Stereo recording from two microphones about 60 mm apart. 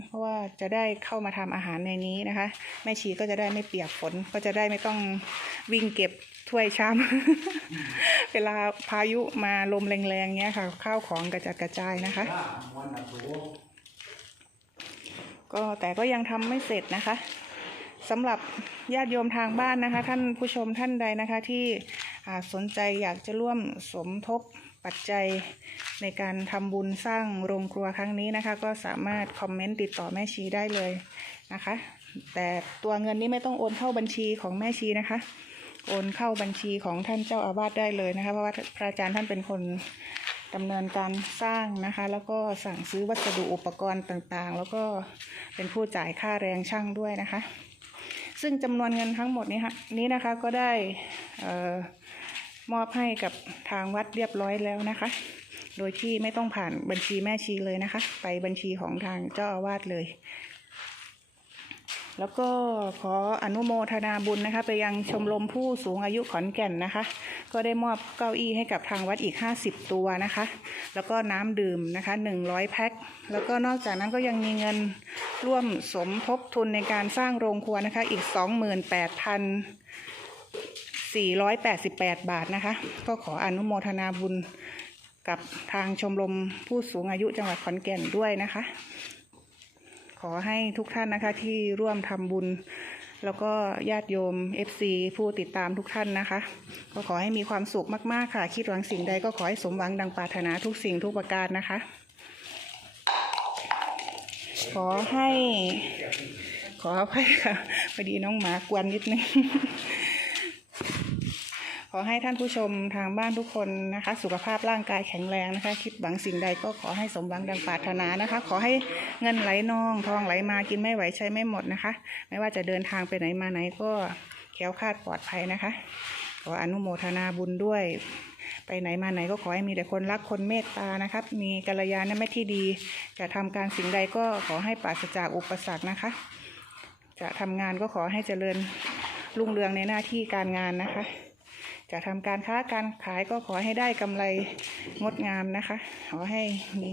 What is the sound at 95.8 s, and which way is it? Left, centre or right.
Speech, centre.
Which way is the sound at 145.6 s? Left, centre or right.
Right.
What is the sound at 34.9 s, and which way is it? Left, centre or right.
Speech, right.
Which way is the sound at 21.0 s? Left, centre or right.
Right.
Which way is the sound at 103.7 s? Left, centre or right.
Centre.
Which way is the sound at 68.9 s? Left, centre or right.
Centre.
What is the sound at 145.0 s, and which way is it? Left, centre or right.
Speech, right.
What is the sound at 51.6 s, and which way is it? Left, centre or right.
Speech, right.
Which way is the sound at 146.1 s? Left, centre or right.
Right.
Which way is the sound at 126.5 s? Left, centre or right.
Right.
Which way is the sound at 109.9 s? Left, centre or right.
Right.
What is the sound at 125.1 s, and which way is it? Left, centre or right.
Speech, right.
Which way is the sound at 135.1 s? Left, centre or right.
Right.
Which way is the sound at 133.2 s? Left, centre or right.
Right.